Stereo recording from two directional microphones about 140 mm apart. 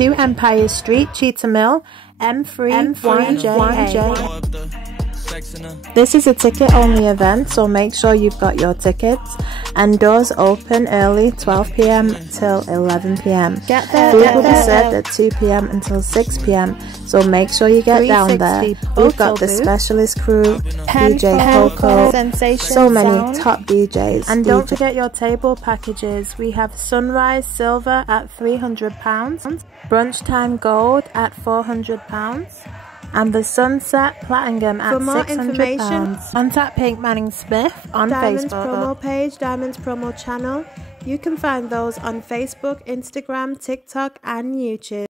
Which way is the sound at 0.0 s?
35° right (ahead or behind).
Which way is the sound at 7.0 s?
35° right (ahead or behind).